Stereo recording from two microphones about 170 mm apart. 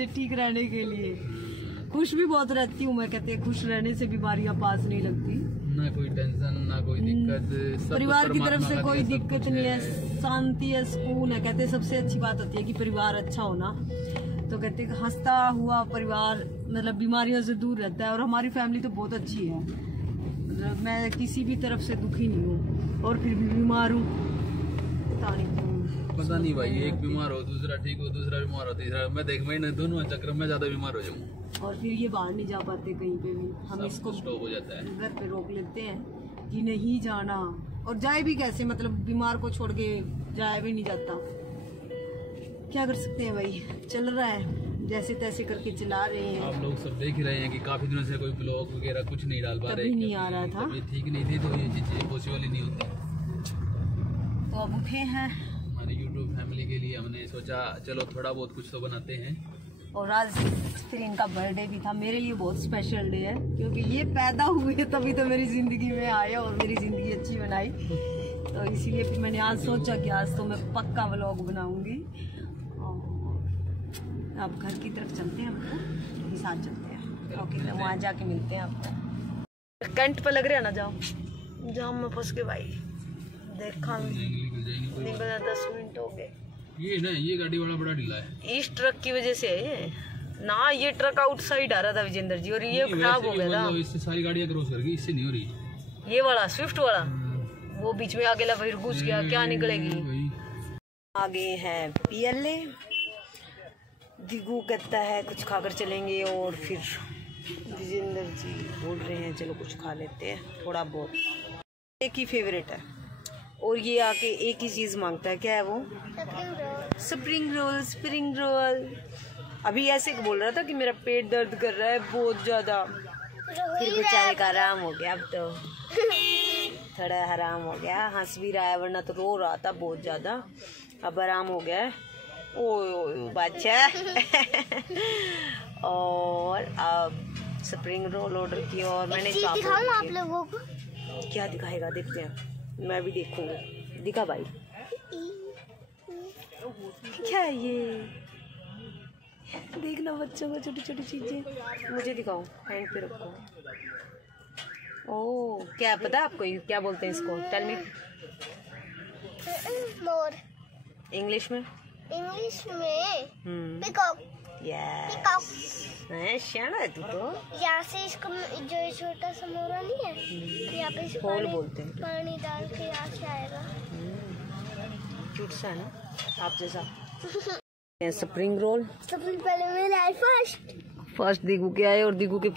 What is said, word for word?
ठीक रहने के लिए। खुश भी बहुत रहती हूँ मैं, कहते हैं खुश रहने से बीमारियाँ पास नहीं लगती, ना कोई टेंशन ना कोई दिक्कत, परिवार की तरफ से कोई दिक्कत नहीं है, शांति है, सुकून है। कहते हैं सबसे अच्छी बात होती है कि परिवार अच्छा होना, तो कहते हैं हंसता हुआ परिवार मतलब बीमारियों से दूर रहता है। और हमारी फैमिली तो बहुत अच्छी है, मतलब मैं किसी भी तरफ से दुखी नहीं हूँ और फिर भी बीमार हूँ, पता नहीं पता नहीं भाई, एक बीमार हो दूसरा ठीक हो, दूसरा बीमार हो तीसरा, मैं देख महीने दोनों चक्कर में ज्यादा बीमार हो जाऊँ और फिर ये बाहर नहीं जा पाते कहीं पे भी। हम इसको स्टॉप हो जाता है, घर पे रोक लेते हैं कि नहीं जाना, और जाए भी कैसे, मतलब बीमार को छोड़ के जाया भी नहीं जाता, क्या कर सकते हैं भाई, चल रहा है जैसे तैसे करके चला रहे हैं। आप लोग सब देख ही रहे हैं कि काफी दिनों से कोई ब्लॉग वगैरह कुछ नहीं डाल पा रहे, नहीं आ रहा था, ठीक नहीं थी, तो ये चीजें पॉसिबल ही नहीं होती। तो अब उठे हैं हमारी यूट्यूब फैमिली के लिए, हमने सोचा चलो थोड़ा बहुत कुछ तो बनाते हैं। और आज फिर इनका बर्थडे भी था, मेरे लिए बहुत स्पेशल डे है, क्योंकि ये पैदा हुए तभी तो मेरी जिंदगी में आए और मेरी जिंदगी अच्छी बनाई, तो इसीलिए फिर मैंने आज सोचा कि आज तो मैं पक्का व्लॉग बनाऊंगी। अब घर की तरफ चलते हैं, हमको साथ चलते हैं, ओके वहाँ जाके मिलते हैं आपको। कैंट पे लग रहा है ना, जाओ जाओ मैं फंस के भाई, देखा निकल जाए, दस मिनट हो गए। ये ना ये गाड़ी वाला बड़ा ढीला है, इस ट्रक की वजह से है ना, ये ट्रक आउटसाइड आ रहा था विजेंद्र जी, और ये खराब हो गया था, इससे सारी गाड़ियां क्रॉस कर गई, इससे नहीं हो रही। ये वाला स्विफ्ट वाला वो बीच में अकेला फिर घुस गया, क्या निकलेगी। आगे है पीएलए, दिगू कहता है कुछ खाकर चलेंगे, और फिर विजेंद्र जी बोल रहे हैं चलो कुछ खा लेते हैं थोड़ा बहुत। एक ही फेवरेट है और ये आके एक ही चीज़ मांगता है, क्या है वो, स्प्रिंग रोल। स्प्रिंग रोल अभी ऐसे बोल रहा था कि मेरा पेट दर्द कर रहा है बहुत ज़्यादा, फिर बेचारे का आराम हो गया, अब तो थोड़ा आराम हो गया, हंस भी रहा है, वरना तो रो रहा था बहुत ज़्यादा, अब आराम हो गया है। ओ बच्चा और अब स्प्रिंग रोल ऑर्डर किया और मैंने दिखाऊं आप लोगों को, क्या दिखाएगा देखते हैं, मैं भी देखूंगी, दिखा भाई क्या है ये, देखना बच्चों को छोटी छोटी चीजें, मुझे दिखाओ, हैंड पे रखो। ओ क्या पता है आपको क्या बोलते हैं इसको, टेल मी। मोर। इंग्लिश में? इंग्लिश में पिकॉक। यस, शाना है तू तो। यहाँ से इसको जो छोटा सा मोरा नहीं है, यहाँ पे पानी बोलते हैं, पानी डाल के यहाँ से आएगा। क्यूट सा ना, आप जैसा। स्प्रिंग रोल सबसे पहले मैंने आए फर्स्ट फर्स्ट दिगू के आए और दिगू के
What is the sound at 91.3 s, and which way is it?
Speech, 5° right (ahead or behind).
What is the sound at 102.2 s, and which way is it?
Speech, 20° left (ahead or behind).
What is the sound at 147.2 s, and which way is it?
Speech, 15° left (ahead or behind).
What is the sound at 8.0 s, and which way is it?
Speech, 35° right (ahead or behind).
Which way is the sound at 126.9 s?
20° left (ahead or behind).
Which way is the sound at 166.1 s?
10° left (ahead or behind).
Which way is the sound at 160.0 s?
15° right (ahead or behind).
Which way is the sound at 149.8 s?
25° left (ahead or behind).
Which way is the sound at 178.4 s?
25° right (ahead or behind).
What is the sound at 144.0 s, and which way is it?
Speech, 10° left (ahead or behind).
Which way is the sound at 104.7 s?
15° left (ahead or behind).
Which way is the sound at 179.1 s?
50° right (ahead or behind).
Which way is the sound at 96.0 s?
5° right (ahead or behind).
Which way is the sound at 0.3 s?
25° right (ahead or behind).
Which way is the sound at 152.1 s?
20° left (ahead or behind).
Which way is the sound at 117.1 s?
15° left (ahead or behind).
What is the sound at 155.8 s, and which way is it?
Speech, 20° left (ahead or behind).